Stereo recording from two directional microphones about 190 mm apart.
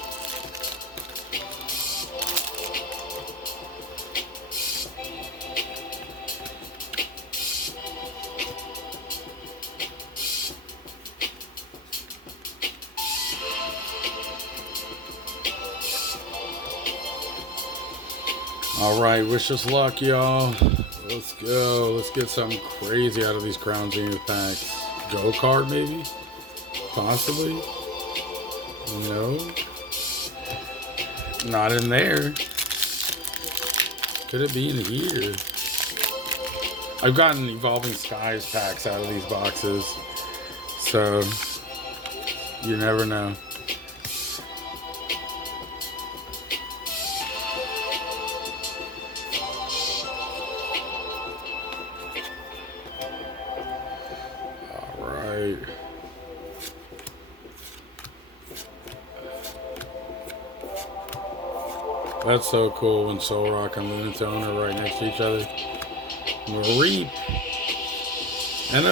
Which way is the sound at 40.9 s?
10° right (ahead or behind).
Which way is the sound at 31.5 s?
5° right (ahead or behind).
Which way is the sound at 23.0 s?
25° right (ahead or behind).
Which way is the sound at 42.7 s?
15° right (ahead or behind).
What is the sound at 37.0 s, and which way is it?
Speech, 30° right (ahead or behind).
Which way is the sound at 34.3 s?
30° right (ahead or behind).